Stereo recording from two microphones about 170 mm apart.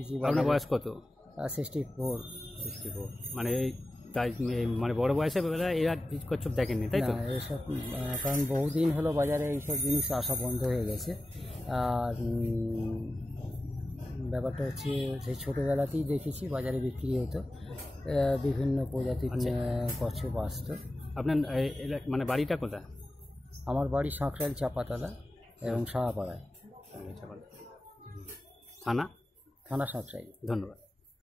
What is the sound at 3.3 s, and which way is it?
Speech, centre (ahead or behind).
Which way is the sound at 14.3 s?
5° right (ahead or behind).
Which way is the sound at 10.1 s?
Centre (ahead or behind).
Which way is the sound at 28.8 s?
Centre (ahead or behind).